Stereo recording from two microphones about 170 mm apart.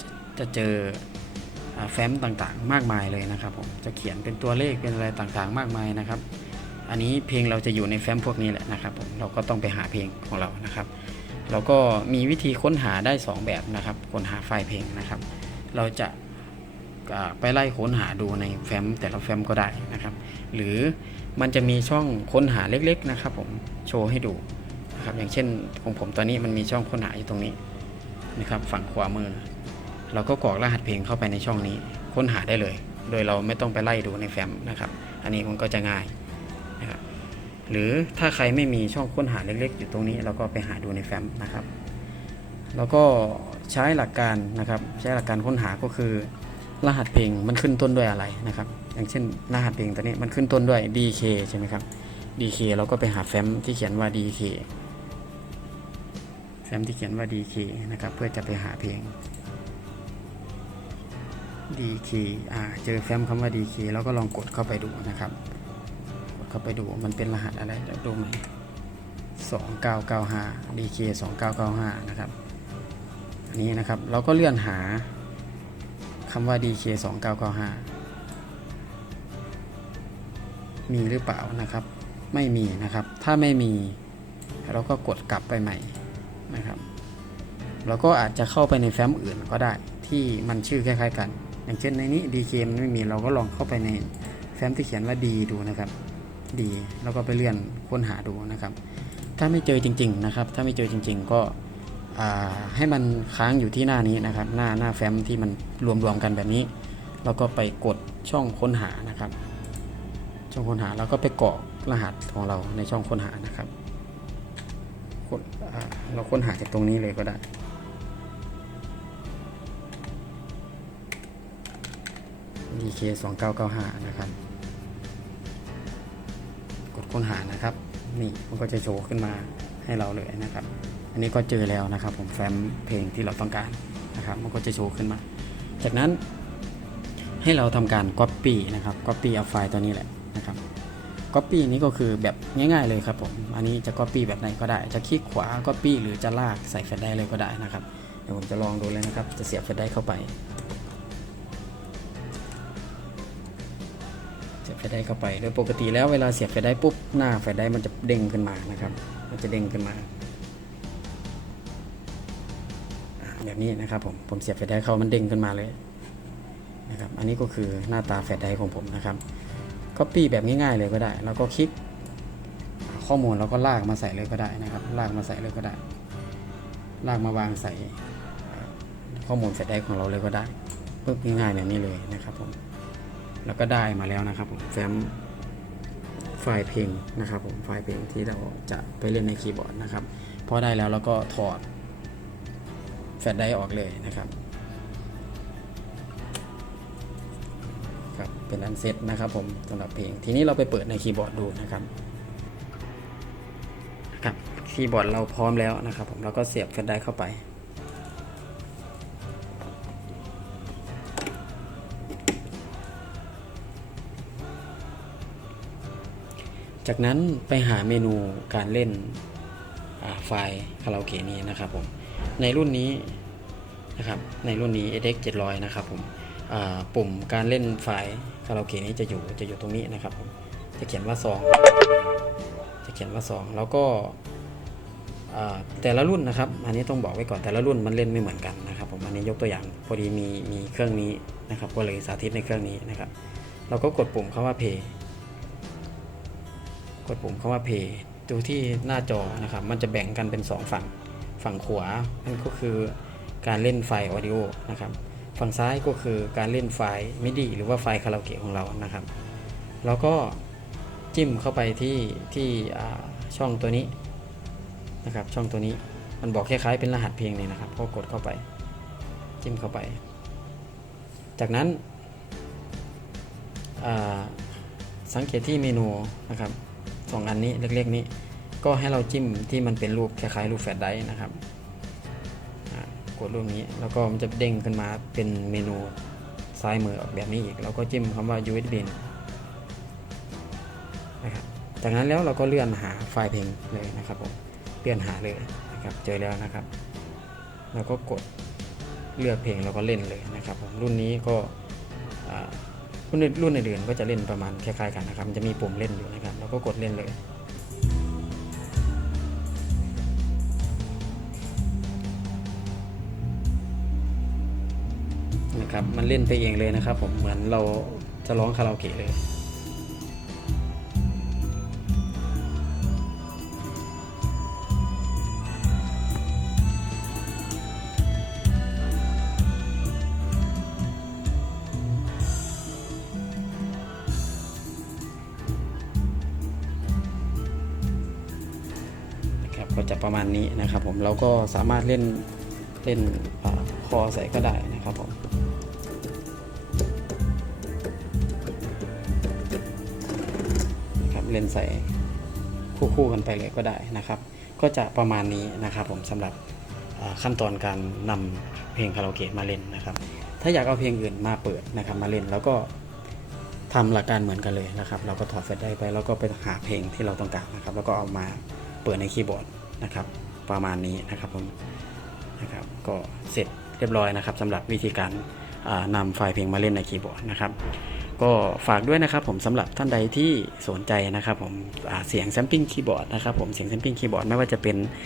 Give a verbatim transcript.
จะเจอแฟ้มต่างๆมากมายเลยนะครับผมจะเขียนเป็นตัวเลขเป็นอะไรต่างๆมากมายนะครับอันนี้เพลงเราจะอยู่ในแฟ้มพวกนี้แหละนะครับผมเราก็ต้องไปหาเพลงของเรานะครับเราก็มีวิธีค้นหาได้สองแบบนะครับค้นหาไฟล์เพลงนะครับเราจะไปไล่ค้นหาดูในแฟ้มแต่ละแฟ้มก็ได้นะครับหรือมันจะมีช่องค้นหาเล็กๆนะครับผมโชว์ให้ดูนะครับอย่างเช่นของผมตอนนี้มันมีช่องค้นหาอยู่ตรงนี้นะครับฝั่งขวามือเราก็กรอกรหัสเพลงเข้าไปในช่องนี้ค้นหาได้เลยโดยเราไม่ต้องไปไล่ดูในแฟ้มนะครับอันนี้มันก็จะง่ายนะครับหรือถ้าใครไม่มีช่องค้นหาเล็กๆอยู่ตรงนี้เราก็ไปหาดูในแฟ้มนะครับแล้วก็ใช้หลักการนะครับใช้หลักการค้นหาก็คือรหัสเพลงมันขึ้นต้นด้วยอะไรนะครับอย่างเช่นรหัสเพลงตัวนี้มันขึ้นต้นด้วย ดี เค ใช่ไหมครับ ดี เค เราก็ไปหาแฟ้มที่เขียนว่า ดี เค แฟ้มที่เขียนว่า ดี เค นะครับเพื่อจะไปหาเพลง ดี เค อ่าเจอแฟ้มคำว่า ดี เค แล้วก็ลองกดเข้าไปดูนะครับกดเข้าไปดูมันเป็นรหัสอะไรดูไหมสองเก้าเก้าห้า ดี เค สองเก้าเก้าห้านะครับอันนี้นะครับเราก็เลื่อนหาคำว่า ดี เค สองเก้าเก้าห้า มีหรือเปล่านะครับไม่มีนะครับถ้าไม่มีเราก็กดกลับไปใหม่นะครับเราก็อาจจะเข้าไปในแฟ้มอื่นก็ได้ที่มันชื่อคล้ายๆกันอย่างเช่นในนี้ ดี เค มันไม่มีเราก็ลองเข้าไปในแฟ้มที่เขียนว่า D ดูนะครับ D แล้วก็ไปเลื่อนค้นหาดูนะครับถ้าไม่เจอจริงๆนะครับถ้าไม่เจอจริงๆก็ให้มันค้างอยู่ที่หน้านี้นะครับหน้าหน้าแฟ้มที่มันรวมๆกันแบบนี้แล้วก็ไปกดช่องค้นหานะครับช่องค้นหาแล้วก็ไปกรอกรหัสของเราในช่องค้นหานะครับเราค้นหาจากตรงนี้เลยก็ได้ดี เค สองเก้าเก้าห้านะครับกดค้นหานะครับนี่มันก็จะโชว์ขึ้นมาให้เราเลยนะครับอันนี้ก็เจอแล้วนะครับผมแฟ้มเพลงที่เราต้องการนะครับมันก็จะโชว์ขึ้นมาจากนั้นให้เราทำการ Copy นะครับ Copy เอาไฟล์ตัวนี้แหละนะครับ Copy นี้ก็คือแบบง่ายๆเลยครับผมอันนี้จะ Copy แบบไหนก็ได้จะคลิกขวา Copy หรือจะลากใส่แฟลชไดรฟ์เลยก็ได้นะครับเดี๋ยวผมจะลองดูเลยนะครับจะเสียบแฟลชไดรฟ์เข้าไปเสียบแฟลชไดรฟ์เข้าไปโดยปกติแล้วเวลาเสียบแฟลชไดรฟ์ปุ๊บหน้าแฟลชไดรฟ์มันจะเด้งขึ้นมานะครับมันจะเด้งขึ้นมาแบบนี้นะครับผมผมเสียบแฟลชไดรฟ์เข้ามันเด้งขึ้นมาเลยนะครับอันนี้ก็คือหน้าตาแฟลชไดรฟ์ของผมนะครับ Copy แบบง่ายๆเลยก็ได้แล้วก็คลิกข้อมูลแล้วก็ลากมาใส่เลยก็ได้นะครับลากมาใส่เลยก็ได้ลากมาวางใส่ข้อมูลแฟลชไดรฟ์ของเราเลยก็ได้ปึ๊บง่ายๆแบบนี้เลยนะครับผมแล้วก็ได้มาแล้วนะครับผมแฟ้มไฟล์เพลงนะครับผมไฟล์เพลงที่เราจะไปเล่นในคีย์บอร์ดนะครับพอได้แล้วแล้วก็ถอดแฟลชไดรฟ์ออกเลยนะครับครับเป็นอันเซตนะครับผมสำหรับเพลงทีนี้เราไปเปิดในคีย์บอร์ดดูนะครับครับคีย์บอร์ดเราพร้อมแล้วนะครับผมเราก็เสียบแฟลชไดรฟ์เข้าไป จากนั้นไปหาเมนูการเล่นไฟล์คาราโอเกะนี้นะครับผมในรุ่นนี้นะครับในรุ่นนี้ เอส เอ็กซ์ เจ็ดร้อยนะครับผมปุ่มการเล่นไฟล์คาราโอเกะนี้จะอยู่จะอยู่ตรงนี้นะครับผมจะเขียนว่าซองจะเขียนว่าซองแล้วก็แต่ละรุ่นนะครับอันนี้ต้องบอกไว้ก่อนแต่ละรุ่นมันเล่นไม่เหมือนกันนะครับผมอันนี้ยกตัวอย่างพอดีมีมีเครื่องนี้นะครับก็เลยสาธิตในเครื่องนี้นะครับเราก็กดปุ่มคำว่า play กดปุ่มคำว่า play ดูที่หน้าจอนะครับมันจะแบ่งกันเป็นสองฝั่งฝั่งขวานั่นก็คือการเล่นไฟล์ audio นะครับฝั่งซ้ายก็คือการเล่นไฟล์ มิดิ หรือว่าไฟล์คาราโอเกะของเรานะครับแล้วก็จิ้มเข้าไปที่ที่ช่องตัวนี้นะครับช่องตัวนี้มันบอกคล้ายๆเป็นรหัสเพลงเลยนะครับก็กดเข้าไปจิ้มเข้าไปจากนั้นสังเกตที่เมนูนะครับสองอันนี้เล็กๆนี้ก็ให้เราจิ้มที่มันเป็นรูปคล้ายๆรูปแฟลชไดรฟ์นะครับกดรูปนี้แล้วก็มันจะเด้งขึ้นมาเป็นเมนูซ้ายมือแบบนี้อีกเราก็จิ้มคำว่า ยู เอส บี นะครับจากนั้นแล้วเราก็เลื่อนหาไฟล์เพลงเลยนะครับผมเลื่อนหาเลยนะครับเจอแล้วนะครับเราก็กดเลือกเพลงแล้วก็เล่นเลยนะครับผมรุ่นนี้ก็รุ่นรุ่นอื่นๆก็จะเล่นประมาณคล้ายๆกันนะครับจะมีปุ่มเล่นอยู่นะครับเราก็กดเล่นเลยนะครับมันเล่นไปเองเลยนะครับผมเหมือนเราจะร้องคาราโอเกะเลยก็จะประมาณนี้นะครับผมเราก็สามารถเล่นเล่นคอใส่ก็ได้นะครับผมครับเล่นใส่คู่ๆกันไปเลยก็ได้นะครับก็จะประมาณนี้นะครับผมสำหรับขั้นตอนการนำเพลงคาราโอเกะมาเล่นนะครับถ้าอยากเอาเพลงอื่นมาเปิดนะครับมาเล่นแล้วก็ทำหลักการเหมือนกันเลยนะครับเราก็ถอดแฟลชไดรฟ์ไปแล้วก็ไปหาเพลงที่เราต้องการนะครับแล้วก็เอามาเปิดในคีย์บอร์ดนะครับประมาณนี้นะครับผมนะครับก็เสร็จเรียบร้อยนะครับสำหรับวิธีการนำไฟล์เพลงมาเล่นในคีย์บอร์ดนะครับก็ฝากด้วยนะครับผมสำหรับท่านใดที่สนใจนะครับผมเสียงแซมปิ้งคีย์บอร์ดนะครับผมเสียงแซมปิ้งคีย์บอร์ดไม่ว่าจะเป็น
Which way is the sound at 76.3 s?
20° right (ahead or behind).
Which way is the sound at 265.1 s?
Centre (ahead or behind).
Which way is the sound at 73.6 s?
20° right (ahead or behind).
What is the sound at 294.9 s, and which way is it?
Speech, 15° right (ahead or behind).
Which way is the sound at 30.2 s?
10° right (ahead or behind).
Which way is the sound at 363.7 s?
90° right.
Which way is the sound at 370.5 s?
10° right (ahead or behind).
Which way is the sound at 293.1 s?
25° right (ahead or behind).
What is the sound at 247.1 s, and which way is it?
Speech, 5° right (ahead or behind).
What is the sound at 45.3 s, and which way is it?
Speech, 20° right (ahead or behind).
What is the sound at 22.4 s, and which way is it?
Speech, 20° right (ahead or behind).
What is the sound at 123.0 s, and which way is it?
Speech, 25° right (ahead or behind).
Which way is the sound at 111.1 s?
30° right (ahead or behind).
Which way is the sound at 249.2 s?
Centre (ahead or behind).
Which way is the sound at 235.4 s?
5° right (ahead or behind).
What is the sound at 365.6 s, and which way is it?
Speech, 75° right (ahead or behind).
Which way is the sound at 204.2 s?
20° right (ahead or behind).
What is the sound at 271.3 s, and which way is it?
Speech, 5° right (ahead or behind).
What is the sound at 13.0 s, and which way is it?
Speech, 5° right (ahead or behind).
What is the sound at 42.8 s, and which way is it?
A man's voice, 25° right (ahead or behind).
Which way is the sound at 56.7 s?
10° right (ahead or behind).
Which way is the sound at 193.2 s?
30° right (ahead or behind).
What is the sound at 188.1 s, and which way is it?
Speech, 20° right (ahead or behind).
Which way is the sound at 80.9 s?
20° right (ahead or behind).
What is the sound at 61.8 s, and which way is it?
Speech, 15° right (ahead or behind).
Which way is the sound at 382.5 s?
35° right (ahead or behind).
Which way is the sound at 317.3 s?
15° right (ahead or behind).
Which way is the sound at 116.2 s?
15° right (ahead or behind).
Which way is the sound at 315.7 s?
10° right (ahead or behind).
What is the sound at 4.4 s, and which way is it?
Speech, 10° right (ahead or behind).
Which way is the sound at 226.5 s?
5° right (ahead or behind).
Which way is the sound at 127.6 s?
10° right (ahead or behind).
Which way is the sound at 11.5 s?
15° right (ahead or behind).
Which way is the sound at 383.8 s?
20° right (ahead or behind).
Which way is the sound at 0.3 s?
5° right (ahead or behind).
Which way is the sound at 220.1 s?
10° right (ahead or behind).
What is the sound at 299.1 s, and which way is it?
Speech, 10° right (ahead or behind).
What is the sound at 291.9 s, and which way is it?
Speech, 5° right (ahead or behind).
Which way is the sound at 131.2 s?
25° right (ahead or behind).